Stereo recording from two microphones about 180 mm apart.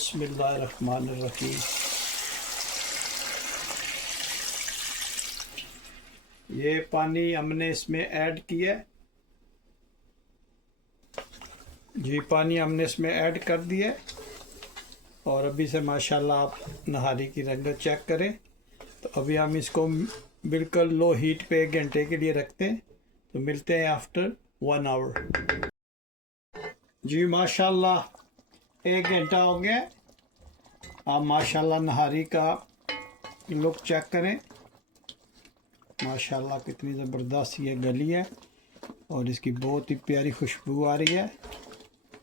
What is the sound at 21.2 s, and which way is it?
Speech, 50° left (ahead or behind).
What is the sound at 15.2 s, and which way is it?
Speech, 55° left (ahead or behind).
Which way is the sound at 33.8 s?
50° left (ahead or behind).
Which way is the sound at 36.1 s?
55° left (ahead or behind).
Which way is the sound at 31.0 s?
55° left (ahead or behind).